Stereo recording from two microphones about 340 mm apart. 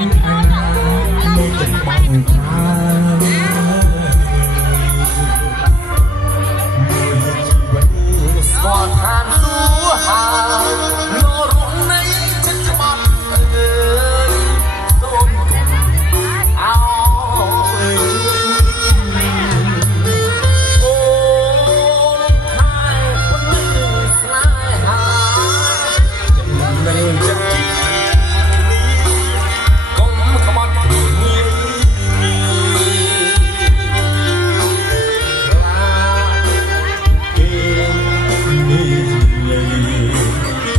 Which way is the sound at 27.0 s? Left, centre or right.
Centre.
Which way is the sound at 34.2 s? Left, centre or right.
Centre.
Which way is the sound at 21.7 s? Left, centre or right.
Left.